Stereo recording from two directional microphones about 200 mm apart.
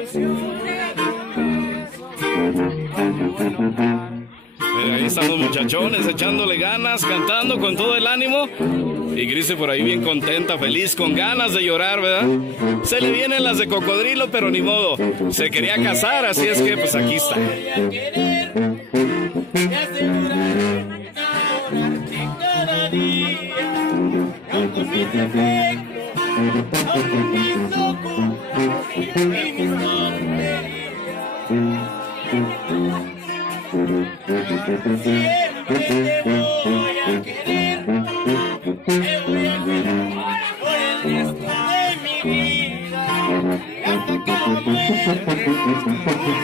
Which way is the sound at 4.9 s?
15° left (ahead or behind).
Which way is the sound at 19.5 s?
50° left (ahead or behind).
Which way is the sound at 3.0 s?
Centre (ahead or behind).